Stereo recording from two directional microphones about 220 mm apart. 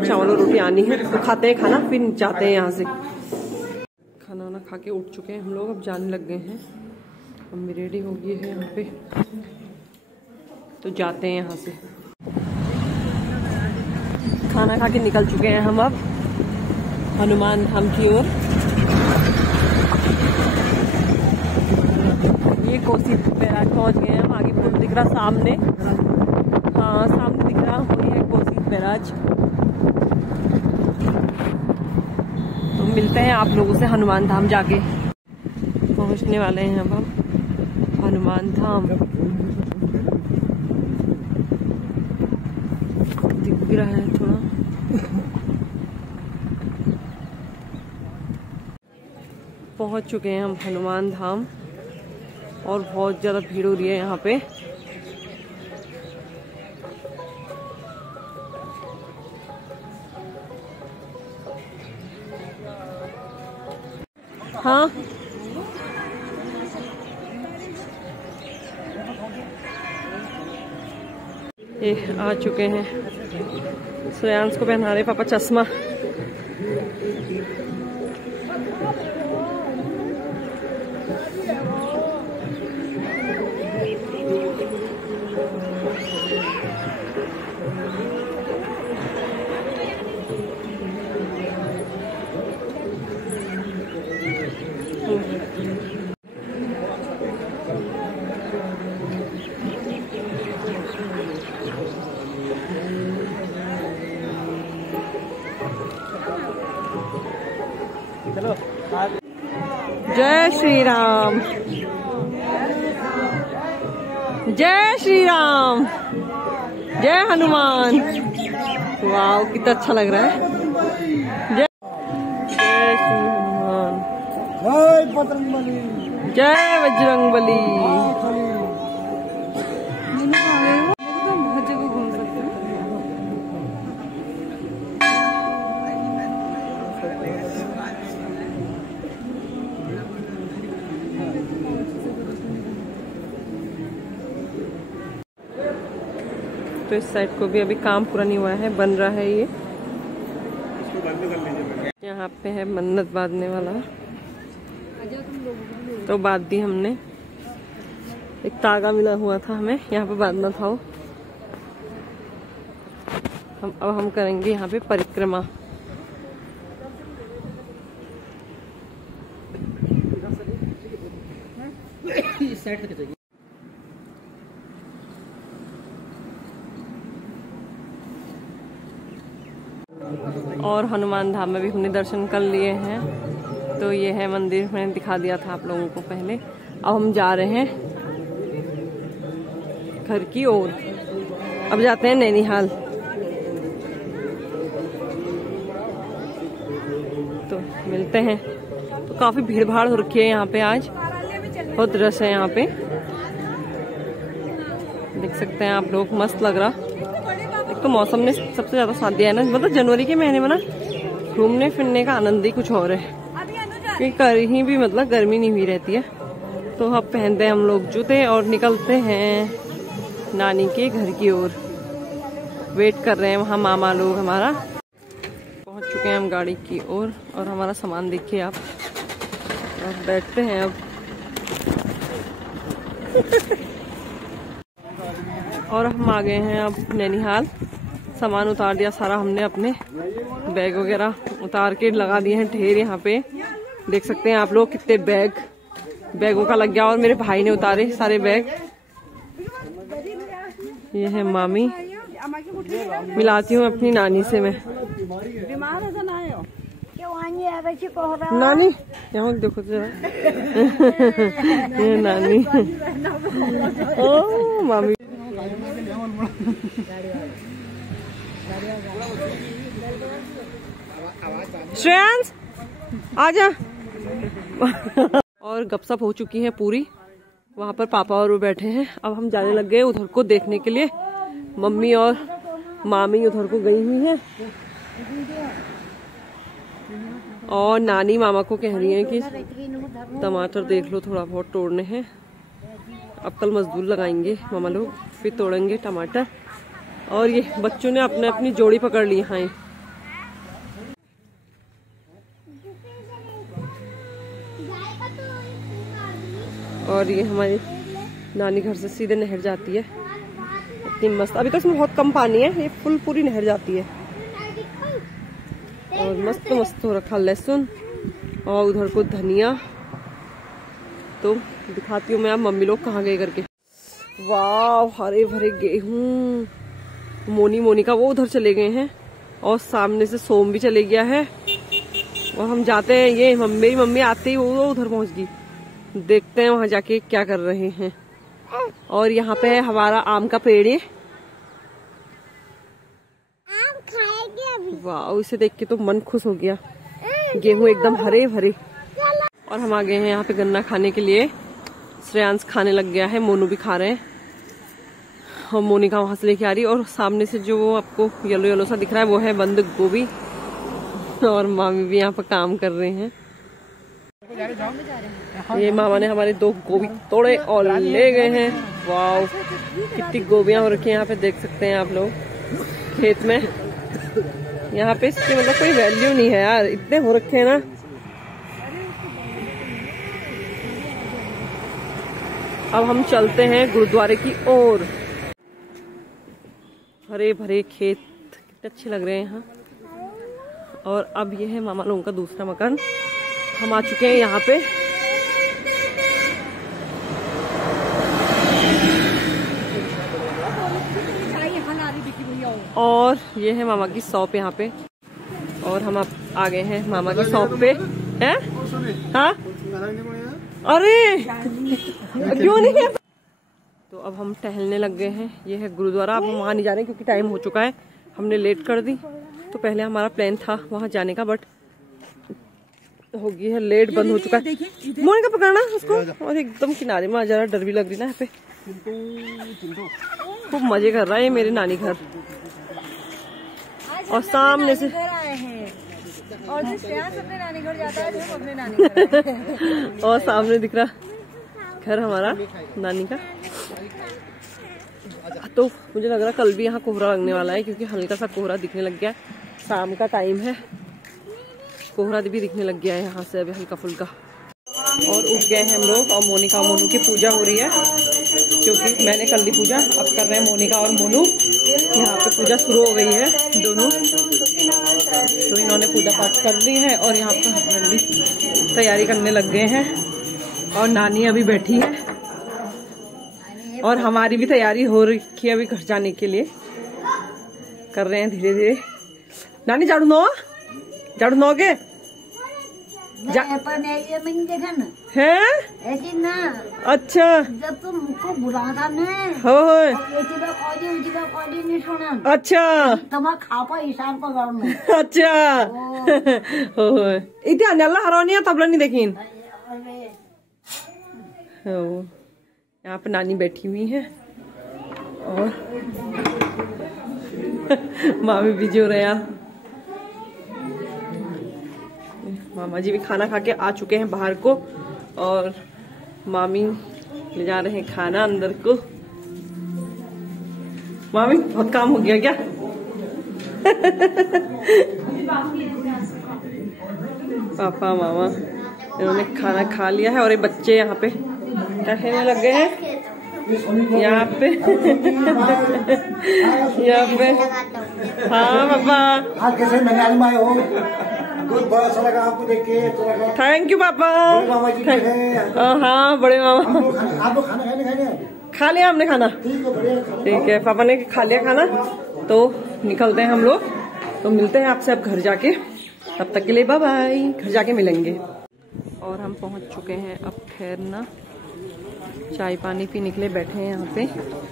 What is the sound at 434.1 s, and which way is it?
Speech, centre (ahead or behind).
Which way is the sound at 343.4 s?
25° right (ahead or behind).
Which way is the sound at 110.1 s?
Centre (ahead or behind).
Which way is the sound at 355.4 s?
Centre (ahead or behind).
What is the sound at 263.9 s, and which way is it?
Speech, 15° right (ahead or behind).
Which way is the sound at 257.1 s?
Centre (ahead or behind).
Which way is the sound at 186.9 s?
15° right (ahead or behind).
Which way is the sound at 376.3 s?
Centre (ahead or behind).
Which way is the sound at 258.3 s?
15° right (ahead or behind).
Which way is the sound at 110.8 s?
10° left (ahead or behind).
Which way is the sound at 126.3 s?
Centre (ahead or behind).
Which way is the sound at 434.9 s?
20° left (ahead or behind).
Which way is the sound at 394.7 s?
50° right (ahead or behind).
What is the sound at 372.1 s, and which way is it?
Vehicle, 45° left (ahead or behind).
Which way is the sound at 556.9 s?
Centre (ahead or behind).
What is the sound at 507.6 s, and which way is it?
Speech, 5° right (ahead or behind).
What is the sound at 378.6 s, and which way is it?
Vehicle, 10° right (ahead or behind).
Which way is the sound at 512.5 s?
5° right (ahead or behind).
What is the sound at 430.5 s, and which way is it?
Speech, centre (ahead or behind).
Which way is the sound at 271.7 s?
Centre (ahead or behind).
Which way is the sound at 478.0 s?
Centre (ahead or behind).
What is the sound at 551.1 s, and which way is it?
Speech, 10° right (ahead or behind).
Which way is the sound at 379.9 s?
45° right (ahead or behind).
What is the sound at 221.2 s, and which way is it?
Music, 5° right (ahead or behind).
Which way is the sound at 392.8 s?
30° right (ahead or behind).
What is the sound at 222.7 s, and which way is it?
A woman's voice, 5° right (ahead or behind).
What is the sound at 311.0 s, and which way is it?
Speech, centre (ahead or behind).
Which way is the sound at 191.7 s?
Centre (ahead or behind).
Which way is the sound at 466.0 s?
15° right (ahead or behind).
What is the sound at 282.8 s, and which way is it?
Speech, centre (ahead or behind).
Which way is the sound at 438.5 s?
Centre (ahead or behind).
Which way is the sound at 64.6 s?
15° left (ahead or behind).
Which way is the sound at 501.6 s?
Centre (ahead or behind).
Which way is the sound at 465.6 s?
Centre (ahead or behind).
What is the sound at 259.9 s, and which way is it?
Speech, 45° right (ahead or behind).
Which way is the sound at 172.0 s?
45° right (ahead or behind).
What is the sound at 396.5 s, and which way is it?
Toot, 45° right (ahead or behind).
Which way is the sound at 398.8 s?
45° right (ahead or behind).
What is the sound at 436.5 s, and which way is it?
Speech, 10° left (ahead or behind).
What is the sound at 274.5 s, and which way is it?
Speech, 10° right (ahead or behind).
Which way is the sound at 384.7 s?
50° right (ahead or behind).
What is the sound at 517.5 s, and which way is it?
Speech, centre (ahead or behind).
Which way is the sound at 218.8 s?
5° right (ahead or behind).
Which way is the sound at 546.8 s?
15° left (ahead or behind).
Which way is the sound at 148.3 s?
10° left (ahead or behind).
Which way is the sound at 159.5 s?
Centre (ahead or behind).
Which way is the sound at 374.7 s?
Centre (ahead or behind).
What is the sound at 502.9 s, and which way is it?
A woman's voice, 10° right (ahead or behind).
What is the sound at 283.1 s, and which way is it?
Speech, 15° left (ahead or behind).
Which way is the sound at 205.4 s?
Centre (ahead or behind).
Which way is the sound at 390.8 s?
Centre (ahead or behind).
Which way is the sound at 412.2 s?
Centre (ahead or behind).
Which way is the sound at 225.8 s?
Centre (ahead or behind).